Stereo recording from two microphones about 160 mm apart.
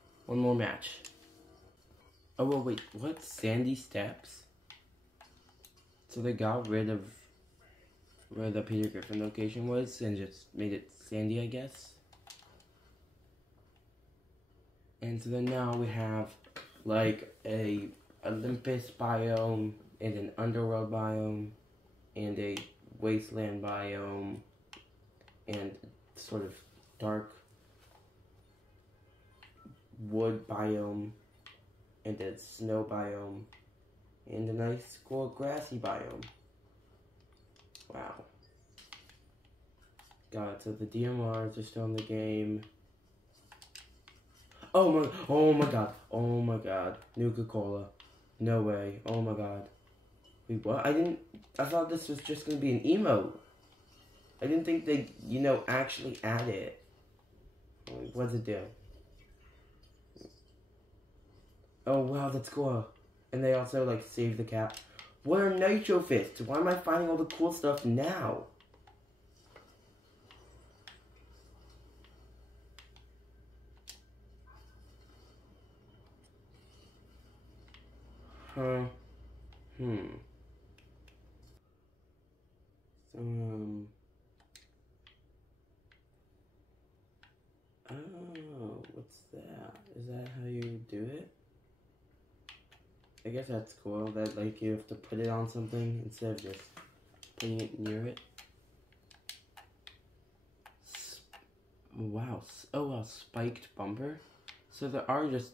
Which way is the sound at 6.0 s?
5° right (ahead or behind).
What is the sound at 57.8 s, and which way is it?
Speech, 10° right (ahead or behind).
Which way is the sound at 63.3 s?
15° right (ahead or behind).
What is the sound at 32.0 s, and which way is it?
Speech, 15° right (ahead or behind).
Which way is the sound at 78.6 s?
10° right (ahead or behind).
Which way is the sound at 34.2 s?
15° right (ahead or behind).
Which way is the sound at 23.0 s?
10° right (ahead or behind).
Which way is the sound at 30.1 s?
15° right (ahead or behind).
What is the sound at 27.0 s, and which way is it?
Speech, 10° right (ahead or behind).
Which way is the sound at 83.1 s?
15° right (ahead or behind).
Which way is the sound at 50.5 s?
10° right (ahead or behind).